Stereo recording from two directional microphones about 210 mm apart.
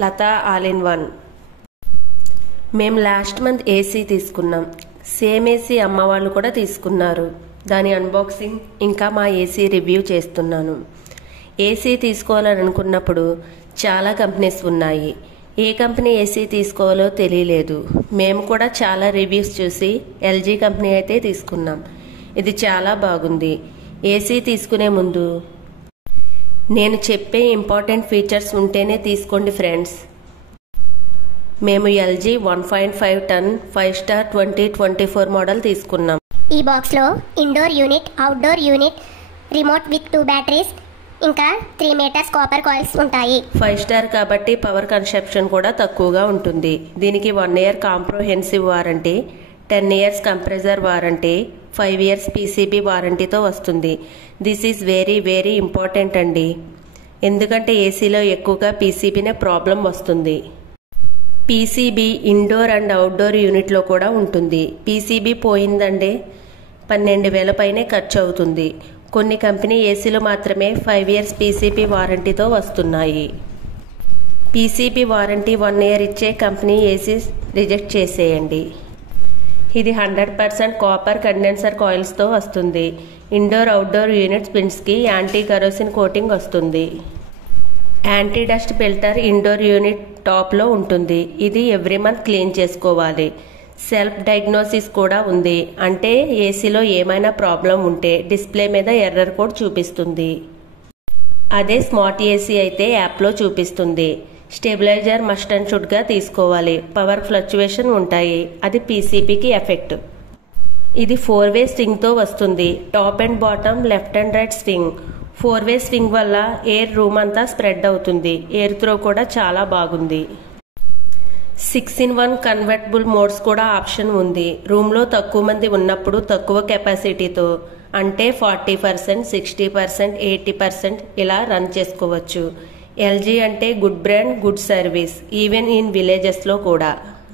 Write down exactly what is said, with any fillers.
Lata all in one. మేము last month AC తీసుకున్నాం. Same AC అమ్మ వాళ్ళు కూడా తీసుకున్నారు. దాని అన్బాక్సింగ్ ఇంకా మా ఏసీ రివ్యూ చేస్తున్నాను. ఏసీ తీసుకోవాలని అనుకున్నప్పుడు చాలా కంపెనీస్ ఉన్నాయి. ఏ కంపెనీ ఏసీ తీసుకోవాలో తెలియలేదు. మేము కూడా చాలా రివ్యూస్ చూసి ఎల్జీ కంపెనీ అయితే తీసుకున్నాం. ఇది చాలా బాగుంది. ఏసీ తీసుకునే ముందు నేను చెప్పే ఇంపార్టెంట్ ఫీచర్స్ ఉంటేనే తీసుకోండి ఫ్రెండ్స్. మేము LG one point five ton five star twenty twenty four model తీసుకున్నాం. ఈ బాక్స్లో indoor unit, outdoor unit, remote with two batteries ఇంకా త్రీ మీటర్స్ కాపర్ కాయిల్స్ ఉంటాయి. ఫైవ్ స్టార్ కాబట్టి పవర్ కన్సంప్షన్ కూడా తక్కువగా ఉంటుంది. దీనికి one year comprehensive warranty, ten years compressor warranty, five years PCB వారంటీతో వస్తుంది. This is very very important అండి. ఎందుకంటే ఏసీలో ఎక్కువగా పీసీబీనే ప్రాబ్లం వస్తుంది. పీసీబీ ఇండోర్ అండ్ అవుట్డోర్ యూనిట్లో కూడా ఉంటుంది. పీసీబీ పోయిందంటే పన్నెండు వేల పైనే ఖర్చు అవుతుంది. కొన్ని కంపెనీ ఏసీలు మాత్రమే ఫైవ్ ఇయర్స్ పీసీబీ వారంటీతో వస్తున్నాయి. పీసీబీ వారంటీ వన్ ఇయర్ ఇచ్చే కంపెనీ ఏసీ రిజెక్ట్ చేసేయండి. ఇది హండ్రెడ్ పర్సెంట్ కాపర్ కండెన్సర్ కాయిల్స్తో వస్తుంది. Indoor outdoor unit స్పిన్స్కి anti కరోసిన్ coating వస్తుంది. Anti dust filter indoor unit టాప్లో ఉంటుంది. ఇది ఎవ్రీ మంత్ క్లీన్ చేసుకోవాలి. సెల్ఫ్ డయాగ్నోసిస్ కూడా ఉంది. అంటే ఏసీలో ఏమైనా ప్రాబ్లం ఉంటే డిస్ప్లే మీద ఎర్రర్ కోడ్ చూపిస్తుంది. అదే స్మార్ట్ ఏసీ అయితే యాప్లో చూపిస్తుంది. స్టెబిలైజర్ మస్ట్ అండ్ షుడ్గా తీసుకోవాలి. పవర్ ఫ్లక్చువేషన్ ఉంటాయి. అది పీసీబీకి ఎఫెక్ట్. ఇది ఫోర్ వే స్వింగ్తో వస్తుంది. Top and bottom, left and right swing. Four way swing వల్ల ఎయిర్ రూమ్ అంతా స్ప్రెడ్ అవుతుంది. ఎయిర్ త్రో కూడా చాలా బాగుంది. Six in one convertible modes కూడా ఆప్షన్ ఉంది. రూమ్లో తక్కువ మంది ఉన్నప్పుడు తక్కువ కెపాసిటీతో అంటే forty percent sixty percent eighty percent ఇలా రన్ చేసుకోవచ్చు. ఎల్జీ అంటే good brand, good service, even in విలేజెస్లో కూడా.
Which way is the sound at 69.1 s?
55° right (ahead or behind).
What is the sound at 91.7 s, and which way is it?
A woman's voice, 45° right (ahead or behind).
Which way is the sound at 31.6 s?
45° right (ahead or behind).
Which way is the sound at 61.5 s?
50° right (ahead or behind).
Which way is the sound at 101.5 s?
35° right (ahead or behind).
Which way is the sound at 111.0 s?
40° right (ahead or behind).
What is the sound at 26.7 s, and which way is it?
A woman's voice, 45° right (ahead or behind).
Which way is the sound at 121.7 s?
40° right (ahead or behind).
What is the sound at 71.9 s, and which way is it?
A woman's voice, 40° right (ahead or behind).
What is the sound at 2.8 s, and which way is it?
A woman's voice, 45° right (ahead or behind).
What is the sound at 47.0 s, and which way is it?
A woman's voice, 50° right (ahead or behind).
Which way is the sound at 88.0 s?
45° right (ahead or behind).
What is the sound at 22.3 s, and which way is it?
A woman's voice, 50° right (ahead or behind).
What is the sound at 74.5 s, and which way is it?
A woman's voice, 50° right (ahead or behind).